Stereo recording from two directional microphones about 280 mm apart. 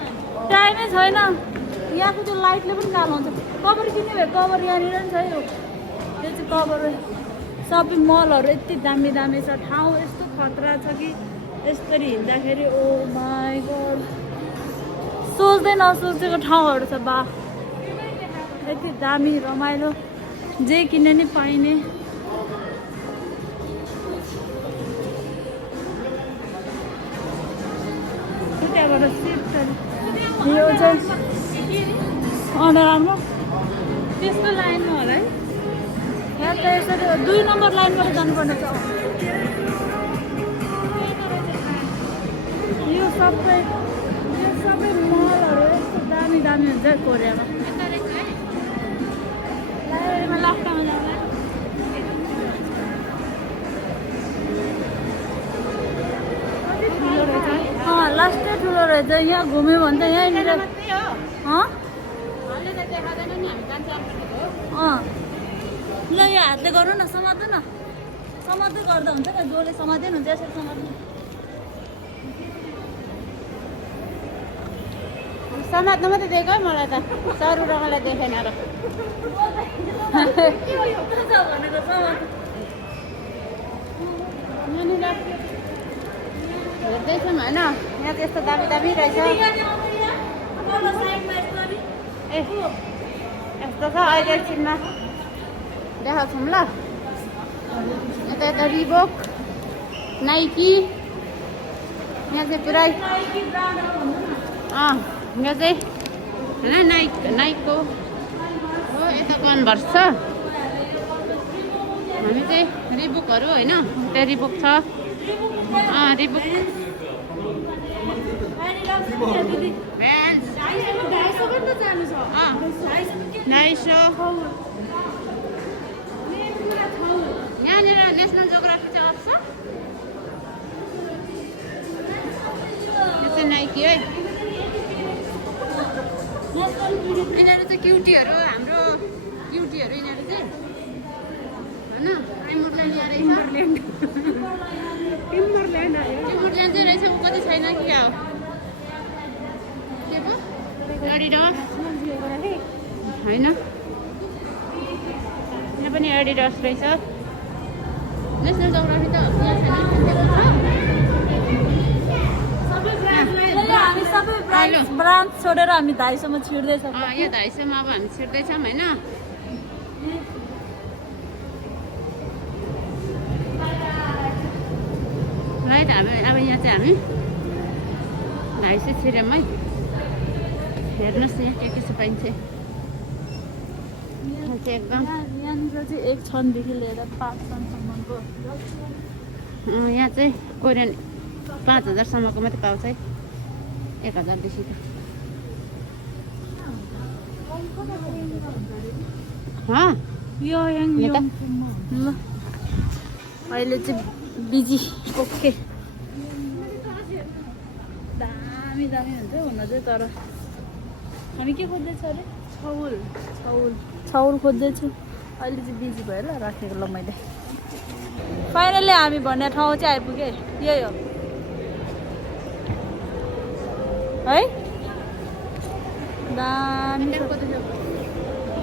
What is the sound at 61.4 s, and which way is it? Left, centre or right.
Speech, centre.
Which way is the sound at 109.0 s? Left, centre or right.
Right.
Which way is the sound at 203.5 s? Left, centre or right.
Centre.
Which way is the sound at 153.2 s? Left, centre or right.
Right.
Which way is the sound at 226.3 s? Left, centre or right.
Centre.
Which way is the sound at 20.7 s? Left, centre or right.
Left.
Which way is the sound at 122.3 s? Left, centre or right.
Right.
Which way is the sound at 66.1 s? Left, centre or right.
Right.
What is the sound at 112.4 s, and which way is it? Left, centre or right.
Speech, right.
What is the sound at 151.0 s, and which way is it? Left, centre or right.
Speech, right.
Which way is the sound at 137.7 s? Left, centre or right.
Right.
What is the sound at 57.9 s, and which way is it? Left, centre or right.
Speech, centre.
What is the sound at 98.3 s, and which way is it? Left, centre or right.
Speech, centre.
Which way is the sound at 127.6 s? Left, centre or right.
Right.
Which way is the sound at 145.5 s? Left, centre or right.
Left.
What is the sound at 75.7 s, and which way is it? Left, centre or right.
A woman's voice, centre.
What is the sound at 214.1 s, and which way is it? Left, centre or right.
Speech, centre.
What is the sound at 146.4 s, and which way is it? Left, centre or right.
A woman's voice, right.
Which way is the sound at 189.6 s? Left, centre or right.
Right.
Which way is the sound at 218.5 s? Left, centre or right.
Centre.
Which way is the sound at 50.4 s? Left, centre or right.
Right.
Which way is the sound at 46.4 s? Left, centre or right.
Left.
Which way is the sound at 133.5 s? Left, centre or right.
Right.